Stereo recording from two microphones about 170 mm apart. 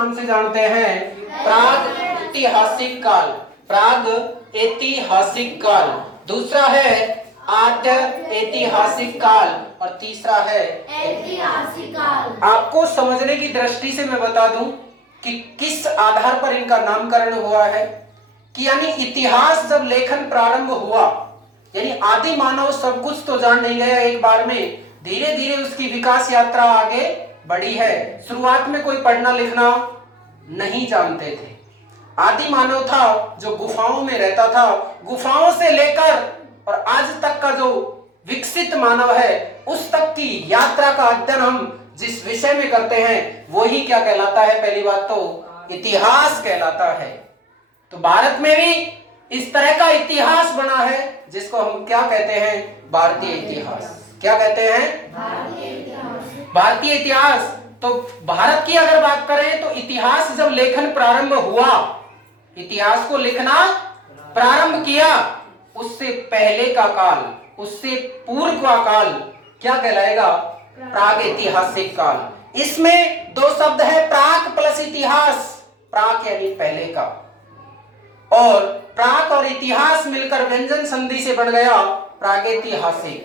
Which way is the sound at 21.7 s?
20° right (ahead or behind).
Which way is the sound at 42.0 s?
20° right (ahead or behind).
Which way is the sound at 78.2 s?
15° right (ahead or behind).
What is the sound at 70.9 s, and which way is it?
A woman's voice, 15° right (ahead or behind).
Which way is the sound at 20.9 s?
20° right (ahead or behind).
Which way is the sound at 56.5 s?
10° right (ahead or behind).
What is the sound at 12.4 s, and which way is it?
Speech, 15° right (ahead or behind).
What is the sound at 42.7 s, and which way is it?
A man's voice, 25° right (ahead or behind).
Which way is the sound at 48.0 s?
10° right (ahead or behind).